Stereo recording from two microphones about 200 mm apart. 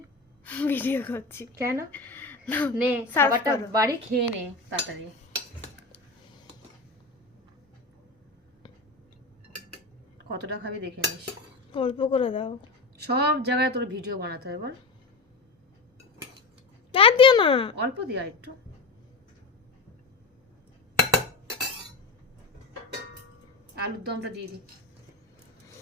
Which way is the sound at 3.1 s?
10° left (ahead or behind).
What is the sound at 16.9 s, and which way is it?
Speech, 25° left (ahead or behind).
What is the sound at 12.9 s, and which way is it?
Speech, 55° right (ahead or behind).